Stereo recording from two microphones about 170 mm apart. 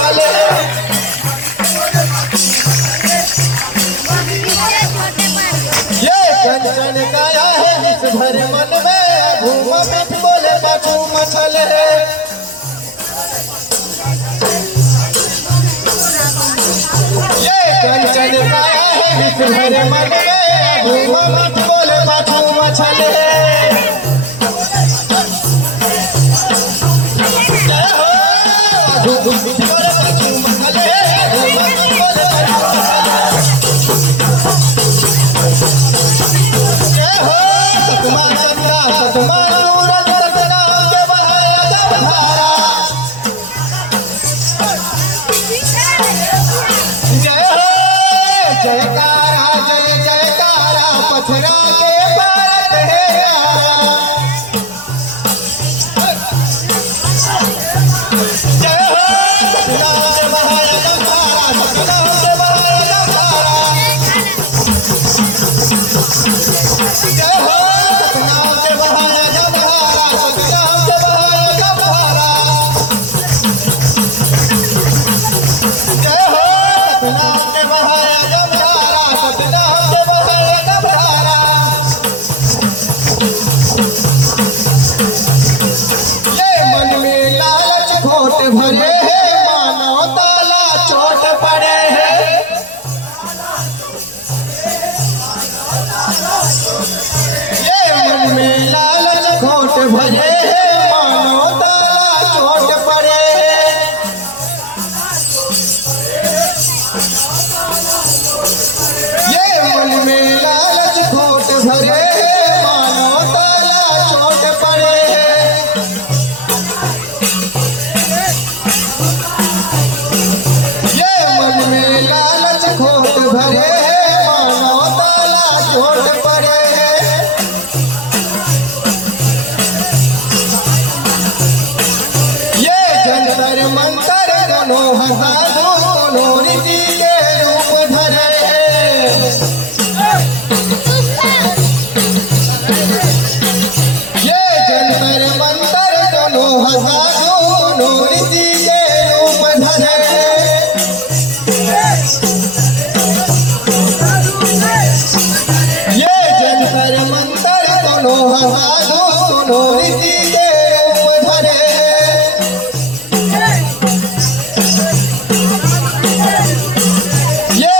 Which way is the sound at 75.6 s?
45° left (ahead or behind).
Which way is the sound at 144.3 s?
35° left (ahead or behind).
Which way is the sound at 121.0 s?
40° left (ahead or behind).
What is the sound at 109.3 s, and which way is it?
Music, 40° left (ahead or behind).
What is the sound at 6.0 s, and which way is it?
Music, 45° left (ahead or behind).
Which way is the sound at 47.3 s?
40° left (ahead or behind).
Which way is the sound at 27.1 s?
45° left (ahead or behind).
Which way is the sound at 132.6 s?
40° left (ahead or behind).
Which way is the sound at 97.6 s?
40° left (ahead or behind).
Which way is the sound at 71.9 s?
40° left (ahead or behind).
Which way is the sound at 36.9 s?
45° left (ahead or behind).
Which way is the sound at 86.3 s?
40° left (ahead or behind).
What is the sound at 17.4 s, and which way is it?
Speech, 45° left (ahead or behind).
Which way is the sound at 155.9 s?
40° left (ahead or behind).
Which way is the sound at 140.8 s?
35° left (ahead or behind).